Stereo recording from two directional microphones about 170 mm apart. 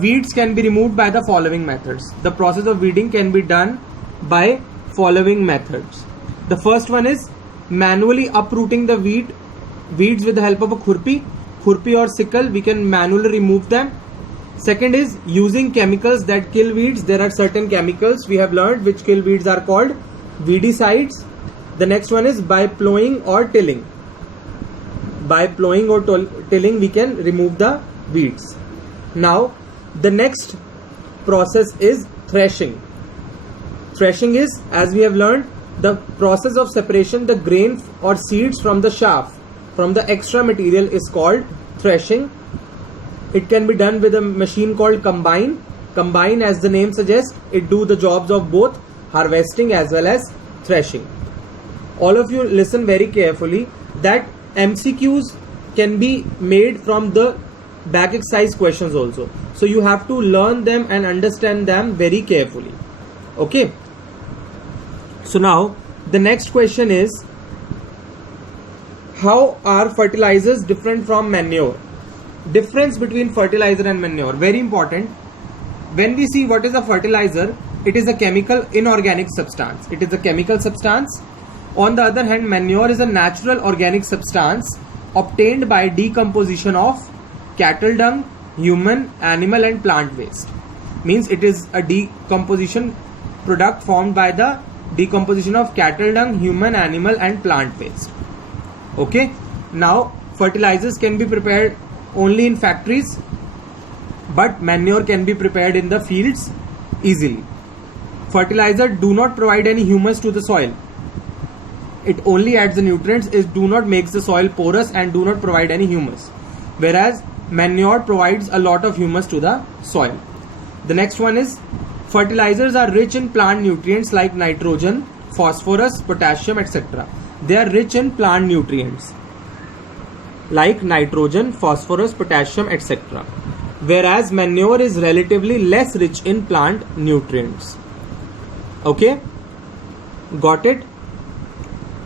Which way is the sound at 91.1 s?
50° right (ahead or behind).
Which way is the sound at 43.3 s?
45° right (ahead or behind).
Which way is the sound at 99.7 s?
55° right (ahead or behind).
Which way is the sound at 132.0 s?
30° right (ahead or behind).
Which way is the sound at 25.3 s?
45° right (ahead or behind).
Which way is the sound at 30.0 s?
50° right (ahead or behind).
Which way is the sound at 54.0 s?
45° right (ahead or behind).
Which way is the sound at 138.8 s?
40° right (ahead or behind).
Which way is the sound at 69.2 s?
55° right (ahead or behind).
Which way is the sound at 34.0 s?
45° right (ahead or behind).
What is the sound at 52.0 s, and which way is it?
Speech, 45° right (ahead or behind).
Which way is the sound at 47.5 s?
50° right (ahead or behind).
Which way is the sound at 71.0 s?
45° right (ahead or behind).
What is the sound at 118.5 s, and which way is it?
A man's voice, 50° right (ahead or behind).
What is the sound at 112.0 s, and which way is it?
Speech, 55° right (ahead or behind).